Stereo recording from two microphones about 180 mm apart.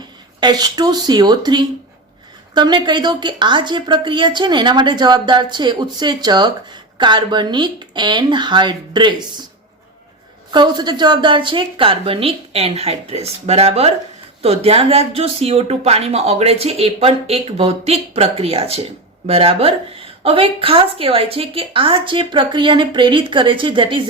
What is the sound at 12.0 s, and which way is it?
A woman's voice, 30° right (ahead or behind).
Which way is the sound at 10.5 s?
25° right (ahead or behind).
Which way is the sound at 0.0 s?
25° right (ahead or behind).